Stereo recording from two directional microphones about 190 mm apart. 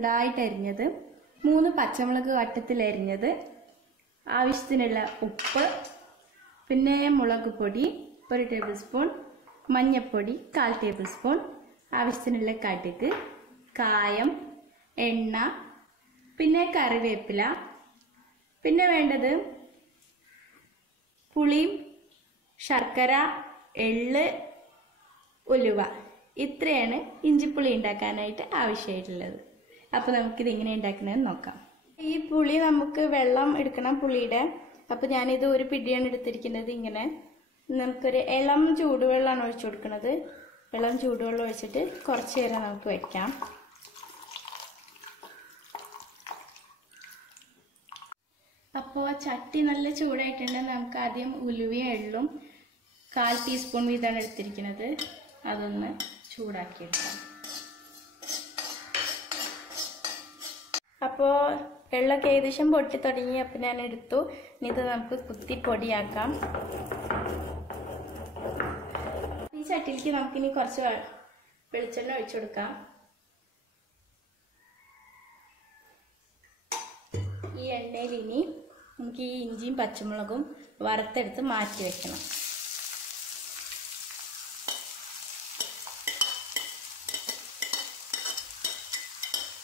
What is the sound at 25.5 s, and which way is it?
A woman's voice, 40° right (ahead or behind).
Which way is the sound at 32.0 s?
40° left (ahead or behind).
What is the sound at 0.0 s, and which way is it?
A woman's voice, 45° right (ahead or behind).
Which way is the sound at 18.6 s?
50° right (ahead or behind).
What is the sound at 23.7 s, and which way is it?
A woman's voice, 40° right (ahead or behind).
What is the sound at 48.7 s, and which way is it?
A woman's voice, 55° right (ahead or behind).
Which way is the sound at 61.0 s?
30° left (ahead or behind).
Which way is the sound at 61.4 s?
30° left (ahead or behind).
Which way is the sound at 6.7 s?
55° right (ahead or behind).